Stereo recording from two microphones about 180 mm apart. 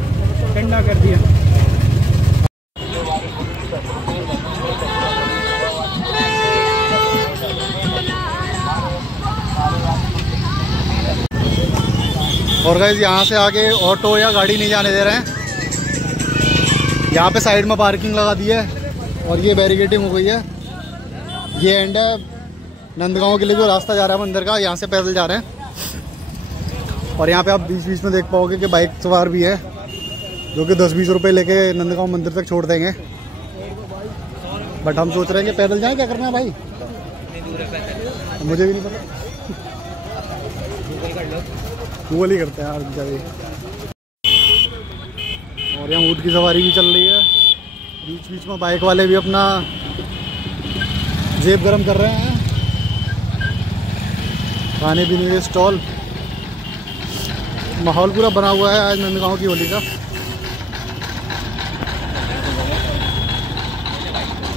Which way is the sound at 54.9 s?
25° right (ahead or behind).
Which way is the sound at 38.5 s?
20° right (ahead or behind).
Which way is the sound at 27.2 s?
10° right (ahead or behind).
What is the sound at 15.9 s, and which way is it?
Music, 45° right (ahead or behind).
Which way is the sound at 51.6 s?
35° right (ahead or behind).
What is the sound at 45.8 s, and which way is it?
Speech, 5° right (ahead or behind).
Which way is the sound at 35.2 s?
20° right (ahead or behind).